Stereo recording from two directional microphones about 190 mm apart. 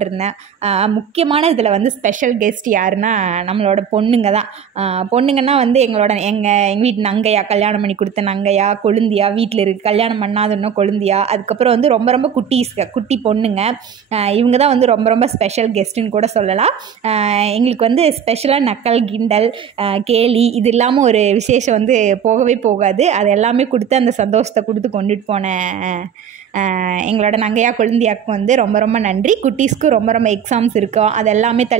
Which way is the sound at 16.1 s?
35° right (ahead or behind).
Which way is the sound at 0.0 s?
35° right (ahead or behind).